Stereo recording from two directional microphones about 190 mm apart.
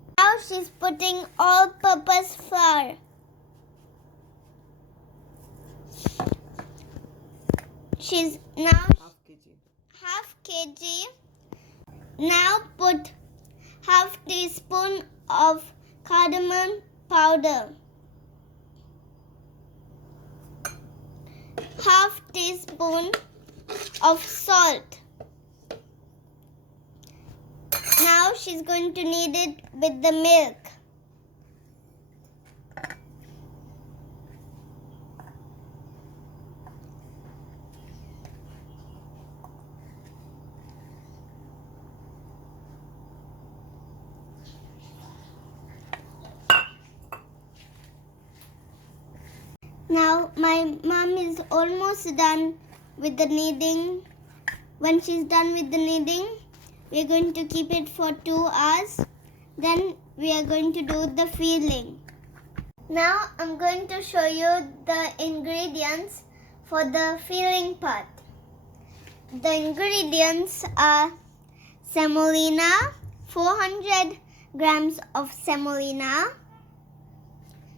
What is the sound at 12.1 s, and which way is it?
A child's voice, 35° left (ahead or behind).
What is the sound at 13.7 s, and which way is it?
Child singing, 35° left (ahead or behind).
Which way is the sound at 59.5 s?
40° left (ahead or behind).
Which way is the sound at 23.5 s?
60° right (ahead or behind).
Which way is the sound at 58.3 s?
40° left (ahead or behind).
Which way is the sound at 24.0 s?
30° left (ahead or behind).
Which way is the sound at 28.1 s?
35° left (ahead or behind).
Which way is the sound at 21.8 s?
30° left (ahead or behind).